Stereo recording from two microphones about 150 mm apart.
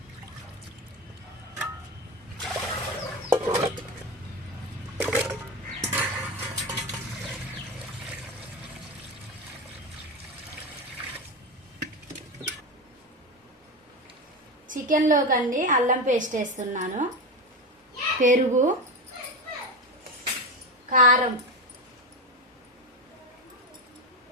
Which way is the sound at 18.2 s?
55° right (ahead or behind).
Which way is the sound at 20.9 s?
65° right (ahead or behind).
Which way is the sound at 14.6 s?
60° right (ahead or behind).